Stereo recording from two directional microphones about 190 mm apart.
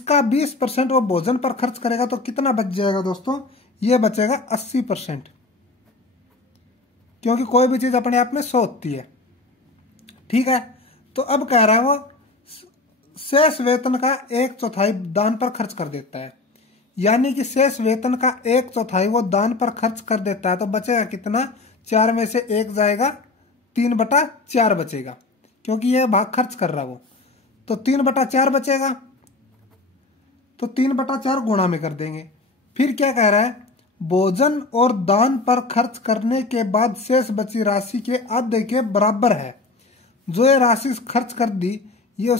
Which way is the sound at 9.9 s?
30° left (ahead or behind).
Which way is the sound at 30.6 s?
30° left (ahead or behind).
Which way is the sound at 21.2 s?
35° left (ahead or behind).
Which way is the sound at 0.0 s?
35° left (ahead or behind).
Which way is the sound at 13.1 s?
30° left (ahead or behind).